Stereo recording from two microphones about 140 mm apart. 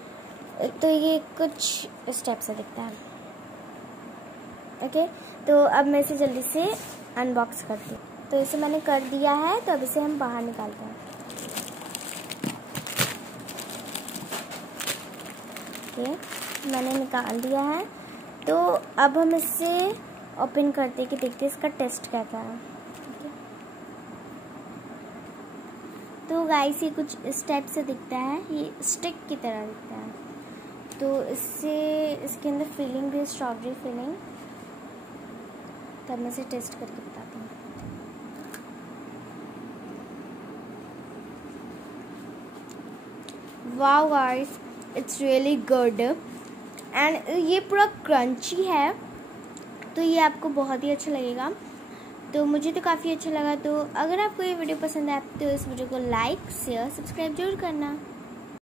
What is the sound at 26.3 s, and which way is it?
A woman's voice, 10° right (ahead or behind).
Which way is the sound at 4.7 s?
20° right (ahead or behind).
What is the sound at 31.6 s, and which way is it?
A woman's voice, 10° right (ahead or behind).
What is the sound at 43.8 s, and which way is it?
A woman's voice, 5° right (ahead or behind).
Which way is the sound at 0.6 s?
25° right (ahead or behind).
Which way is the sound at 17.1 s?
20° right (ahead or behind).